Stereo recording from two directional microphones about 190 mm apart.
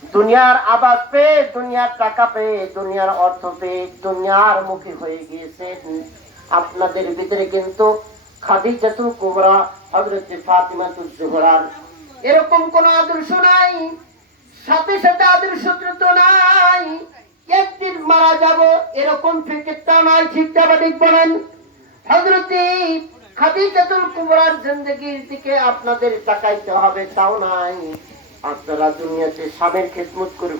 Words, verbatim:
দুনিয়ার আবাদ পেয়ে, দুনিয়ার টাকা পেয়ে, দুনিয়ার অর্থ পেয়ে দুনিয়ার মুখী হয়ে গিয়েছেন। আপনাদের ভিতরে কিন্তু খাদিজাতুল কুবরা, হযরত ফাতিমাতুজ জোহরার এরকম কোন আদর্শ নাই, সাথে সাথে আদর্শ তো নাই, একদিন মারা যাব এরকম ফিকিরটা নাই। ঠিক ঠিক বলেন। হযরত খাদিজাতুল কুবরার জিন্দেগির দিকে আপনাদের তাকাইতে হবে তাও নাই। আপনারা দুনিয়াতে স্বামীর খেদমত করবেন।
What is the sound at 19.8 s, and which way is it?
Music, 40° right (ahead or behind).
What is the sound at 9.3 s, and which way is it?
Speech, 35° right (ahead or behind).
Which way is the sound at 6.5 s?
25° right (ahead or behind).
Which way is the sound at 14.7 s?
50° right (ahead or behind).